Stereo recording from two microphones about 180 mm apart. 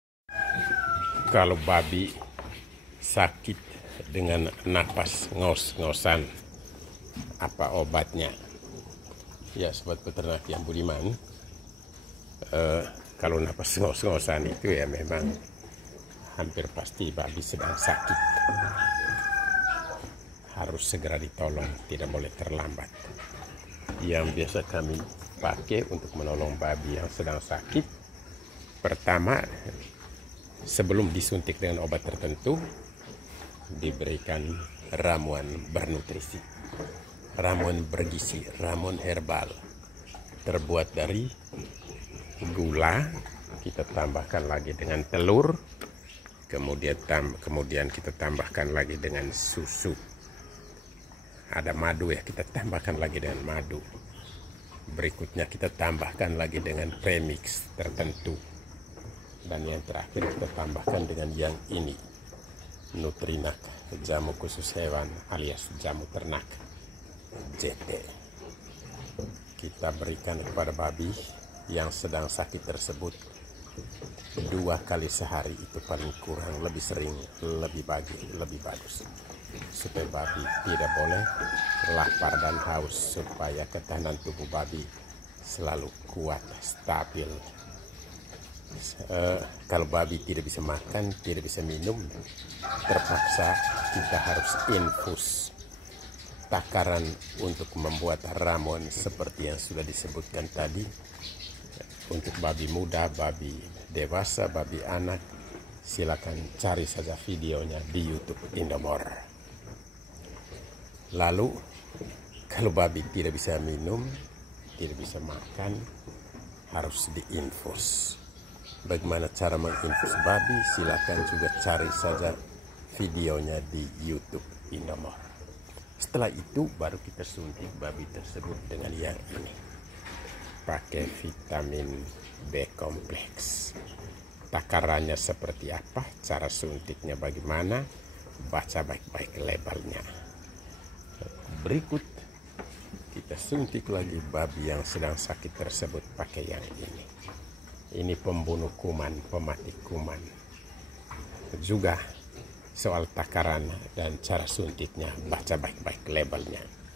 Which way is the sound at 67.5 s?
20° right (ahead or behind).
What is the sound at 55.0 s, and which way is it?
Speech, 20° right (ahead or behind).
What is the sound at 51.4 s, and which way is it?
Speech, 15° right (ahead or behind).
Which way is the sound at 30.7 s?
30° right (ahead or behind).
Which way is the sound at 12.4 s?
20° left (ahead or behind).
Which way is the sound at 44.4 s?
20° left (ahead or behind).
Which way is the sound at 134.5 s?
20° right (ahead or behind).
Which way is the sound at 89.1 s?
25° right (ahead or behind).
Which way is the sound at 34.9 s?
15° right (ahead or behind).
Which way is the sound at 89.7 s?
20° right (ahead or behind).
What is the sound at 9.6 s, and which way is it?
Speech, 40° left (ahead or behind).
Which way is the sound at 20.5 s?
25° right (ahead or behind).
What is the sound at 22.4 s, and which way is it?
Speech, 20° right (ahead or behind).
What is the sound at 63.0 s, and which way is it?
Speech, 25° right (ahead or behind).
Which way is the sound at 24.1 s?
Centre (ahead or behind).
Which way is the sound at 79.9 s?
25° right (ahead or behind).